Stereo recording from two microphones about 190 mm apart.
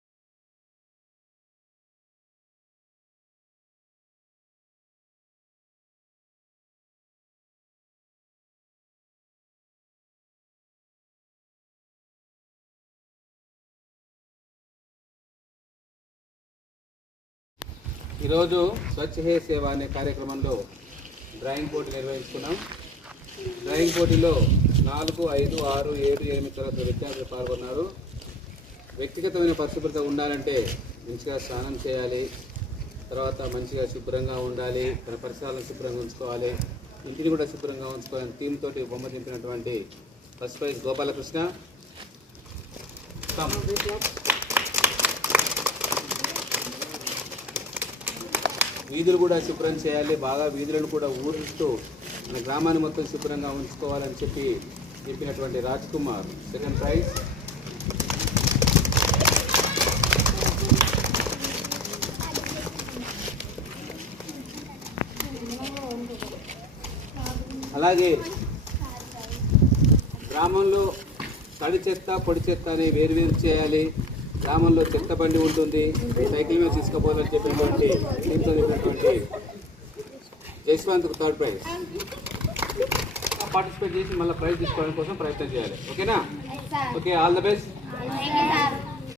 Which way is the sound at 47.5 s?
10° right (ahead or behind).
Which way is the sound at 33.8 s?
25° right (ahead or behind).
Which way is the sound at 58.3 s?
20° right (ahead or behind).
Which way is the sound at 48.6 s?
20° right (ahead or behind).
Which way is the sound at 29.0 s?
25° right (ahead or behind).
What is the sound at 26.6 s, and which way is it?
Speech, 20° right (ahead or behind).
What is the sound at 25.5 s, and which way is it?
Speech, 30° right (ahead or behind).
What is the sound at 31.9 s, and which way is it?
Speech, 25° right (ahead or behind).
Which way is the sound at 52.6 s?
20° right (ahead or behind).